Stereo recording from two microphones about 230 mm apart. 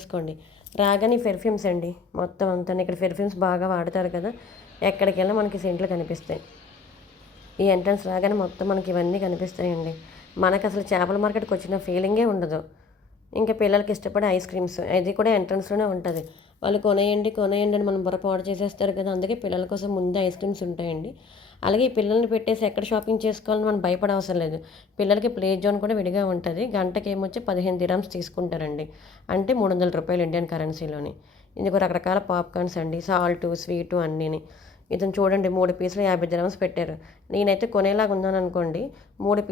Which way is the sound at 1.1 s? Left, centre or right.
Centre.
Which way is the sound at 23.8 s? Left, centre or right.
Centre.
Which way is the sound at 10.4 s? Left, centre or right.
Centre.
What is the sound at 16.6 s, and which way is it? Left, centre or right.
Speech, left.